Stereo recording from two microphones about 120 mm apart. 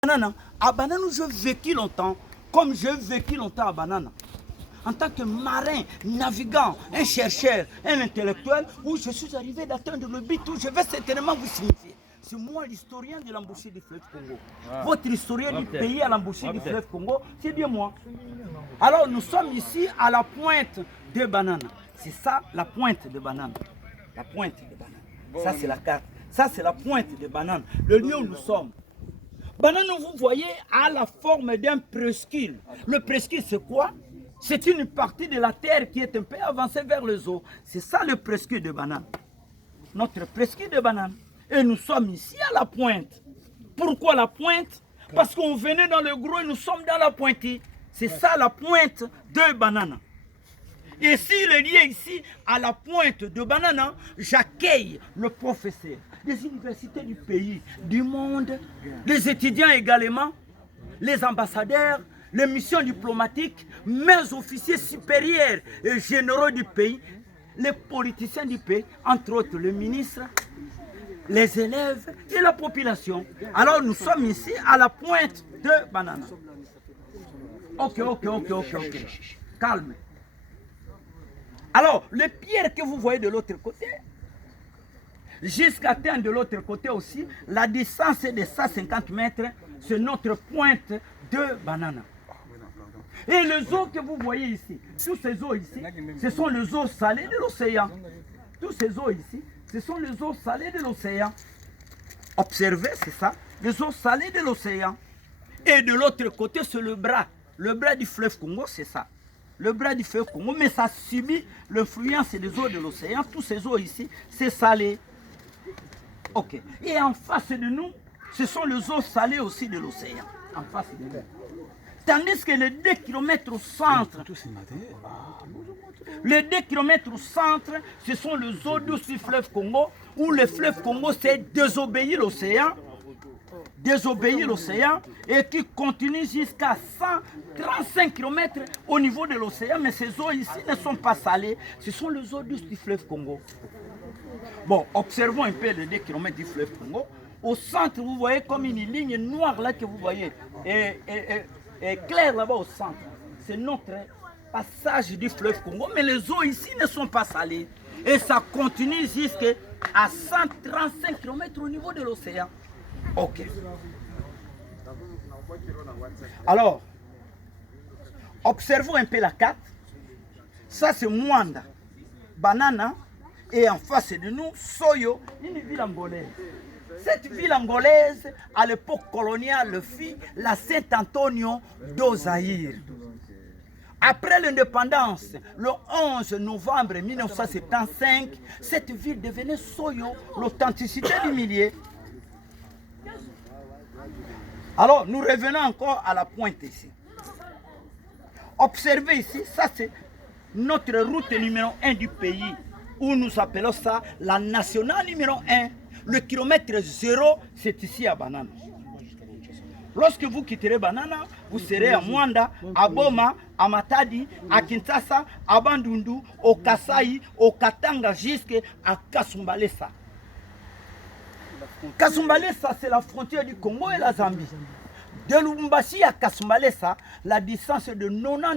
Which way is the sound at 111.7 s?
30° right (ahead or behind).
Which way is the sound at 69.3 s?
35° right (ahead or behind).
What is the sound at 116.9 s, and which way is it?
A woman's voice, 40° right (ahead or behind).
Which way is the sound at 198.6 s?
35° right (ahead or behind).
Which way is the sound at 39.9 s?
35° right (ahead or behind).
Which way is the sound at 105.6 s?
80° right.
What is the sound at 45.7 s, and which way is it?
Speech, 65° right (ahead or behind).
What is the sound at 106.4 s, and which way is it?
Speech, 75° right (ahead or behind).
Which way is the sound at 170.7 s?
30° right (ahead or behind).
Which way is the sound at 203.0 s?
80° right.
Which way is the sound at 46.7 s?
45° right (ahead or behind).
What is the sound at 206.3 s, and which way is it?
A man's voice, 90° right.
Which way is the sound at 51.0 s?
90° right.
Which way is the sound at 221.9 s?
25° right (ahead or behind).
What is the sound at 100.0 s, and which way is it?
A man's voice, 30° right (ahead or behind).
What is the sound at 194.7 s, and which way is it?
A man's voice, 30° right (ahead or behind).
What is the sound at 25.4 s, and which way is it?
A man's voice, 85° right.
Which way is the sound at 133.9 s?
35° right (ahead or behind).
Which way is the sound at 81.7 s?
25° right (ahead or behind).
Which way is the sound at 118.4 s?
30° right (ahead or behind).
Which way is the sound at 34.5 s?
35° right (ahead or behind).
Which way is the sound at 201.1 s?
50° right (ahead or behind).